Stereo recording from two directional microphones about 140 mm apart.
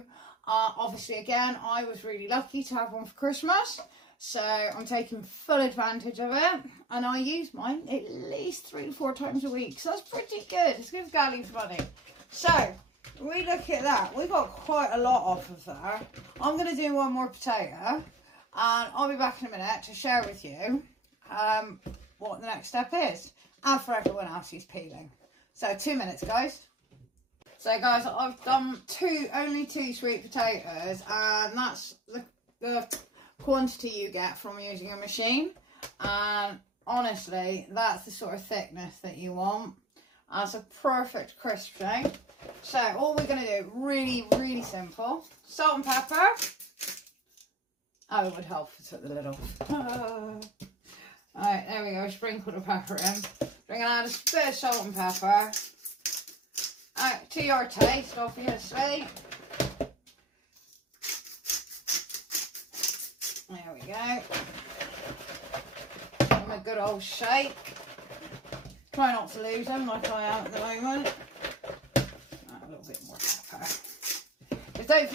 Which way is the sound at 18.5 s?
20° left (ahead or behind).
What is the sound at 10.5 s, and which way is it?
Speech, 30° left (ahead or behind).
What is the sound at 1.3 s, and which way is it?
Speech, 35° left (ahead or behind).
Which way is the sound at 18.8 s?
20° left (ahead or behind).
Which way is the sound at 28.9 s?
30° left (ahead or behind).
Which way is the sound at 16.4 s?
20° left (ahead or behind).